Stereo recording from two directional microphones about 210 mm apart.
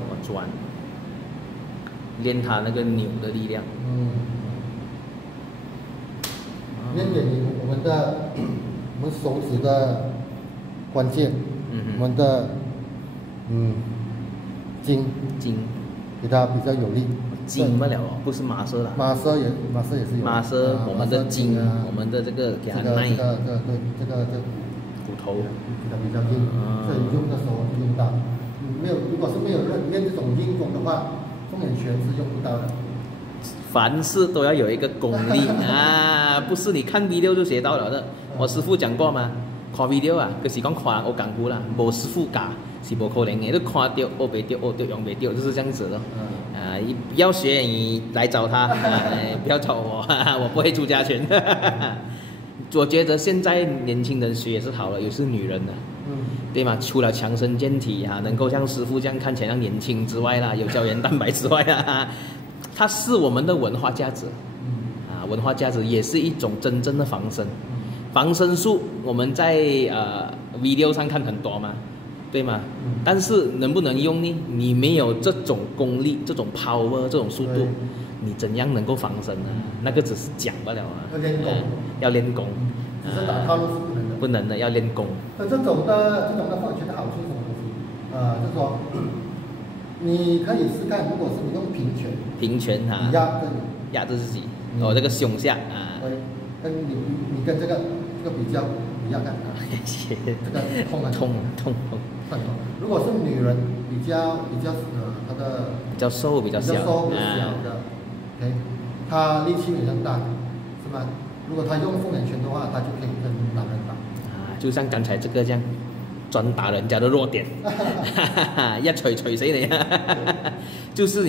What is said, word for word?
怎么钻，练它那个扭的力量。嗯。练给你我们的我们手指的关键，嗯、我们的嗯筋筋，给它比较有力。筋不了哦，不是马舌啦。马舌也马舌也是有。马舌，我们的筋，我们的这个给它耐。这个这个这个这骨头，给它比较硬，所以用的时候就用到。没有，如果是没有练练这种硬功的话，重点拳是用不到的。凡事都要有一个功力啊，不是你看 video 就学到了的。我师傅讲过嘛，看 video 啊，就是讲看我功夫啦，无师傅教是无可能的，你看到学不到，学到用不到，就是这样子的。啊，要学你来找他，啊、不要找我，我不会出家拳。我觉得现在年轻人学也是好了，也是女人的。嗯，对嘛？除了强身健体啊，能够像师傅这样看起来像年轻之外啦，有胶原蛋白之外啦，它是我们的文化价值。啊，文化价值也是一种真正的防身。防身术我们在呃 video 上看很多嘛，对吗？嗯、但是能不能用呢？你没有这种功力、这种 power、这种速度，你怎样能够防身呢？那个只是讲不了啊。要练功，嗯、要练功。只是打套路是不能的。不能的，要练功。那这种的这种的话，觉得好处是什么东西？呃，就是说，你可以试看，如果是你用平拳，平拳哈，压着压着自己，嗯、哦，这个胸下啊。对，跟你你跟这个这个比较，你要看啊，这个痛啊痛痛痛痛。如果是女人，比较比较呃，她的比较瘦比较小，比较瘦比较小的 ，OK， 她力气比较大，是吗？如果她用凤眼拳的话，她就可以跟男人打。啊，就像刚才这个这样，专打人家的弱点，一捶捶死你，就是你。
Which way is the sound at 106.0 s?
25° left (ahead or behind).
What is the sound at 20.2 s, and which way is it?
A man's voice, 20° left (ahead or behind).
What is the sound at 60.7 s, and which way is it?
A man's voice, 25° left (ahead or behind).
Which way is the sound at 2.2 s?
20° left (ahead or behind).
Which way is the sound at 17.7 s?
15° left (ahead or behind).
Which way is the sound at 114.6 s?
25° left (ahead or behind).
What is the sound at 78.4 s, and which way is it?
A man's voice, 25° left (ahead or behind).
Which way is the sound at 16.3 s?
15° right (ahead or behind).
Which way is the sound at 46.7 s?
20° left (ahead or behind).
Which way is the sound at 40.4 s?
25° left (ahead or behind).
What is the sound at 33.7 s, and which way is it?
A man's voice, 20° left (ahead or behind).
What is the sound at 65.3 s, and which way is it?
A man's voice, 25° left (ahead or behind).